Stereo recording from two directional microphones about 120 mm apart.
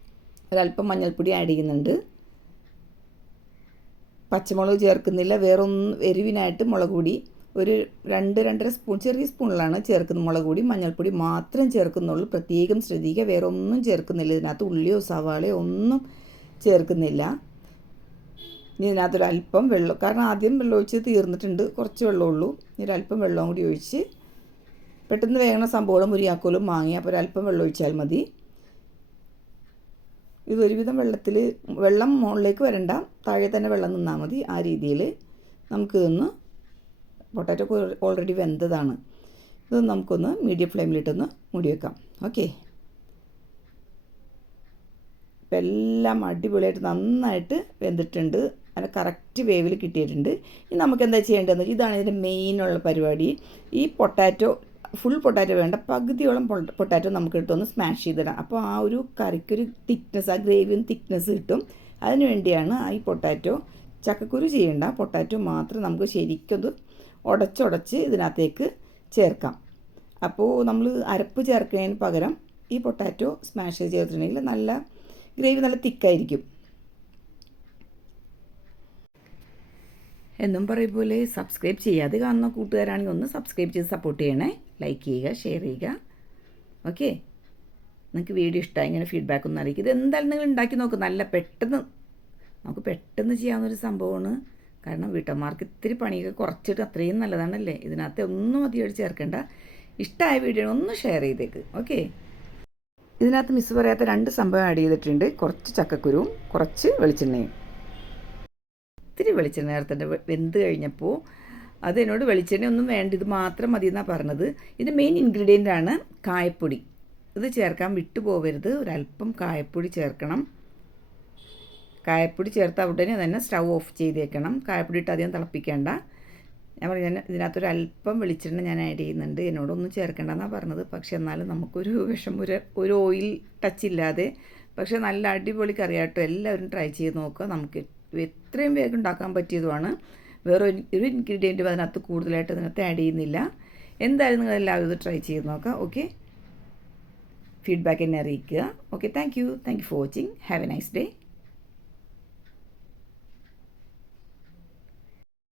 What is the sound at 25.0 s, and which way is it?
Speech, 30° right (ahead or behind).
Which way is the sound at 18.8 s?
30° right (ahead or behind).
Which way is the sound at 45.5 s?
15° right (ahead or behind).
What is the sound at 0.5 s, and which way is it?
Speech, 30° right (ahead or behind).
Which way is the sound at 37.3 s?
25° right (ahead or behind).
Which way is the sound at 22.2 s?
30° right (ahead or behind).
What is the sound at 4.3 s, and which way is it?
Speech, 30° right (ahead or behind).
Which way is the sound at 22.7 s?
30° right (ahead or behind).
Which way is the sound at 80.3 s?
5° right (ahead or behind).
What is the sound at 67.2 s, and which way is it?
Speech, 20° right (ahead or behind).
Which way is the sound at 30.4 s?
25° right (ahead or behind).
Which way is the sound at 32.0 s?
15° right (ahead or behind).